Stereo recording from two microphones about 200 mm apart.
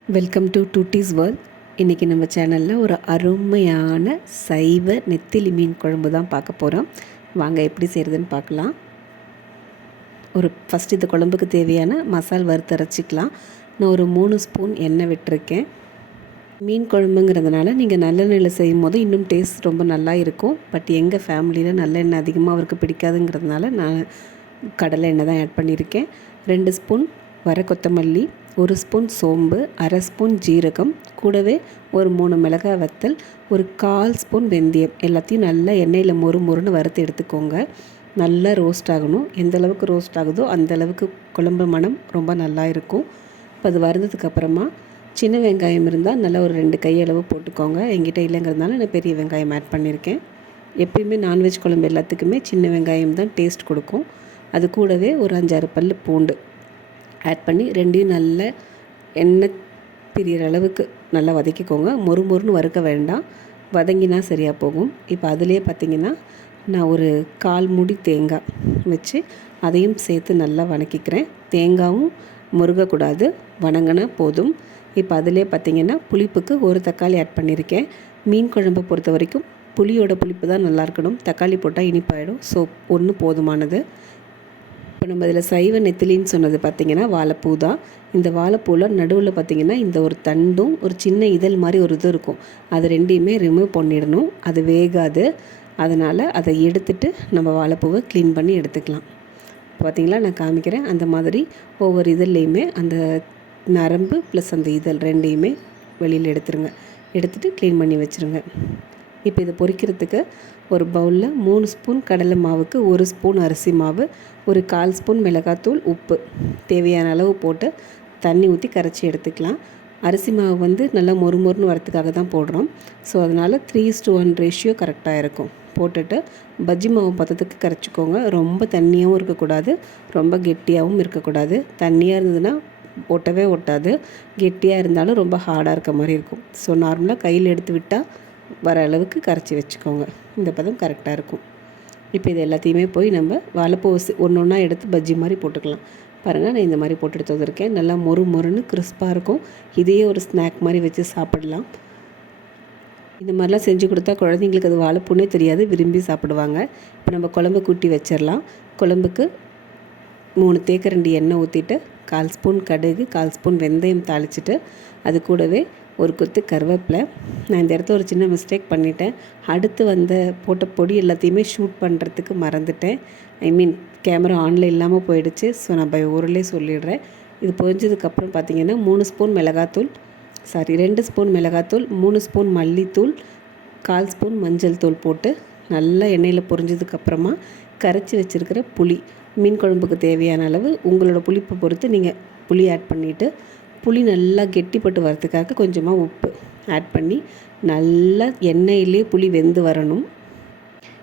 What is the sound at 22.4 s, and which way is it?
A woman's voice, 40° right (ahead or behind).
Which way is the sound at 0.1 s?
45° right (ahead or behind).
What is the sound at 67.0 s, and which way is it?
A woman's voice, 40° right (ahead or behind).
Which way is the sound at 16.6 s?
40° right (ahead or behind).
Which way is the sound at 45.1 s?
40° right (ahead or behind).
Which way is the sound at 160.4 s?
40° right (ahead or behind).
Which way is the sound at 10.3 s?
40° right (ahead or behind).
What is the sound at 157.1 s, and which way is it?
A woman's voice, 40° right (ahead or behind).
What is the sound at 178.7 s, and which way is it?
Speech, 35° right (ahead or behind).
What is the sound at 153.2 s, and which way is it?
Speech, 40° right (ahead or behind).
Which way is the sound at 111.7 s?
40° right (ahead or behind).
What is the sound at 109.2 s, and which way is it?
Speech, 45° right (ahead or behind).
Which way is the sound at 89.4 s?
40° right (ahead or behind).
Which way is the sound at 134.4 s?
45° right (ahead or behind).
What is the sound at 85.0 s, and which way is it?
Speech, 45° right (ahead or behind).